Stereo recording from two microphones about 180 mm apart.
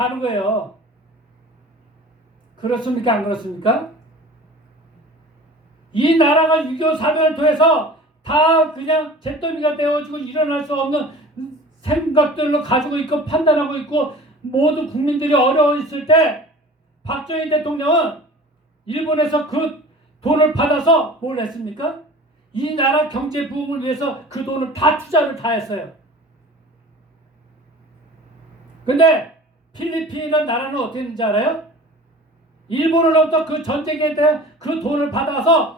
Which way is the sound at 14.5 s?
30° left (ahead or behind).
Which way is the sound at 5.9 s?
25° left (ahead or behind).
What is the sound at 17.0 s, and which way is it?
A man's voice, 30° left (ahead or behind).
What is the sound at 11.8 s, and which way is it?
Speech, 30° left (ahead or behind).